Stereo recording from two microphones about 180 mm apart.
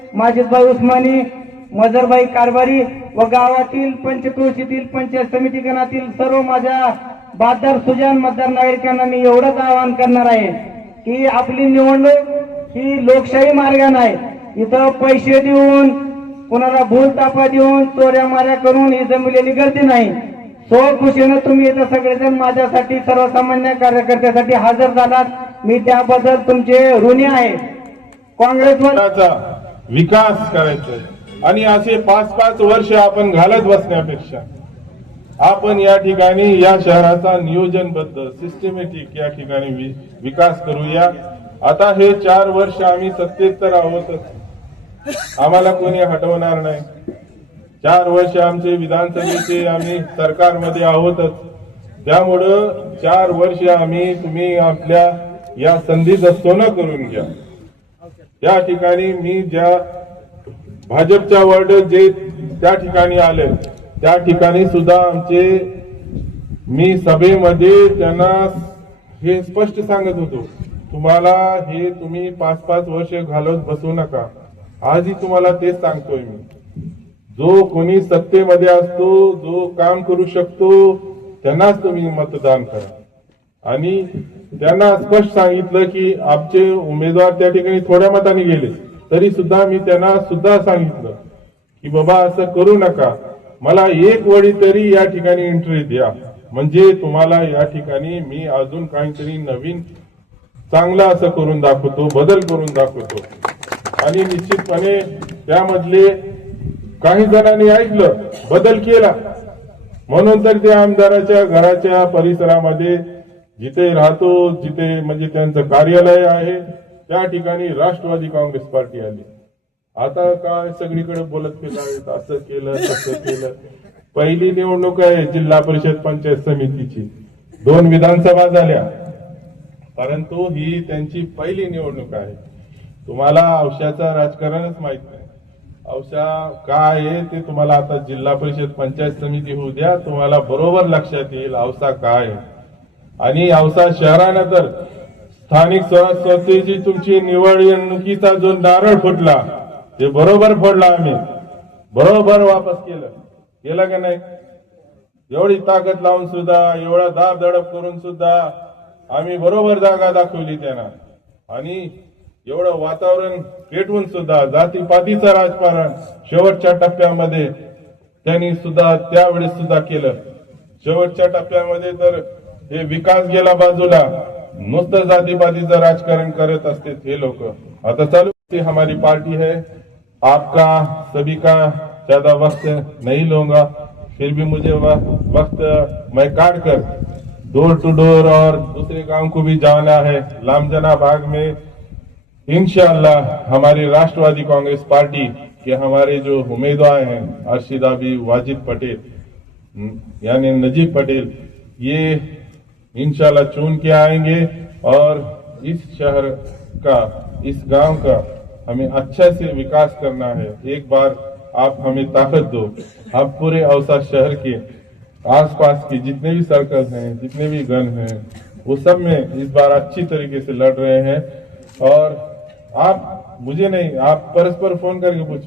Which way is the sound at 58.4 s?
35° right (ahead or behind).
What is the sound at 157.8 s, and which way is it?
A man's voice, 35° right (ahead or behind).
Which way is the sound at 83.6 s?
30° right (ahead or behind).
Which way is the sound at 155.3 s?
40° right (ahead or behind).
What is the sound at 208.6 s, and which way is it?
A man's voice, 30° right (ahead or behind).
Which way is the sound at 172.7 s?
30° right (ahead or behind).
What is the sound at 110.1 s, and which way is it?
A man's voice, 35° right (ahead or behind).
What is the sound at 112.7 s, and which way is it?
Mantra, 30° right (ahead or behind).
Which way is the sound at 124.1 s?
30° right (ahead or behind).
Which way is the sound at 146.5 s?
30° right (ahead or behind).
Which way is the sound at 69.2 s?
30° right (ahead or behind).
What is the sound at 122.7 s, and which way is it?
Speech, 30° left (ahead or behind).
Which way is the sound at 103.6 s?
65° left (ahead or behind).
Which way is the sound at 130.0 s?
40° right (ahead or behind).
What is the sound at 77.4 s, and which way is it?
Speech, 30° right (ahead or behind).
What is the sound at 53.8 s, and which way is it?
Mantra, 45° right (ahead or behind).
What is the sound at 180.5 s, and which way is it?
Mantra, 30° right (ahead or behind).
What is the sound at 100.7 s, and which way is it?
A man's voice, 35° right (ahead or behind).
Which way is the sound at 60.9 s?
35° right (ahead or behind).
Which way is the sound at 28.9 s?
30° right (ahead or behind).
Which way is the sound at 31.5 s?
35° right (ahead or behind).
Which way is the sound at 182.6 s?
30° right (ahead or behind).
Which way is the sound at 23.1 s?
15° left (ahead or behind).